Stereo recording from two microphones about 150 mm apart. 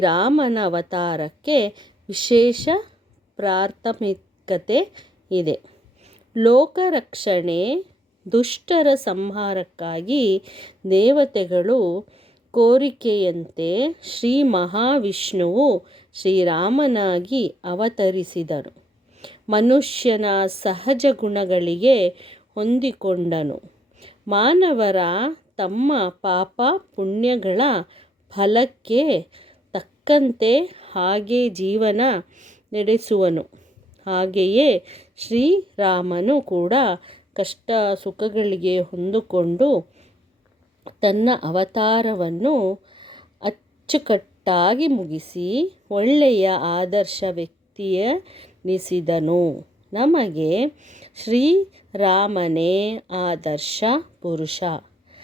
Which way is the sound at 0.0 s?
30° right (ahead or behind).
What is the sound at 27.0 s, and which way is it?
Speech, 55° right (ahead or behind).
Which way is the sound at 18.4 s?
35° right (ahead or behind).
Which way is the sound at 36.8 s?
35° right (ahead or behind).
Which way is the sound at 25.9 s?
35° right (ahead or behind).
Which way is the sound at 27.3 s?
40° right (ahead or behind).